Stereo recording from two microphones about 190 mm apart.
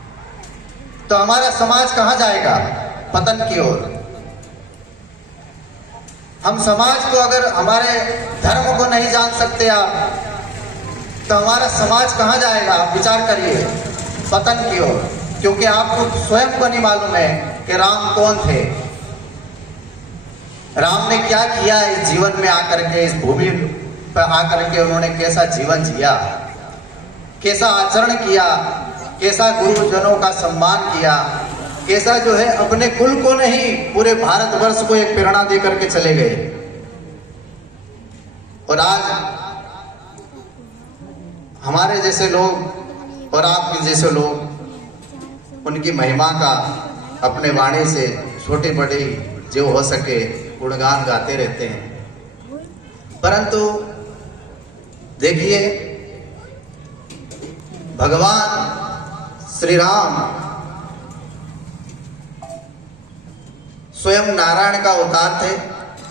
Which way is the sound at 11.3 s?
10° right (ahead or behind).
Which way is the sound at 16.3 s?
10° right (ahead or behind).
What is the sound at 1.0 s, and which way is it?
A man's voice, 10° right (ahead or behind).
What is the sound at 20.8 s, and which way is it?
A man's voice, 10° right (ahead or behind).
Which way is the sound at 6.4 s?
10° right (ahead or behind).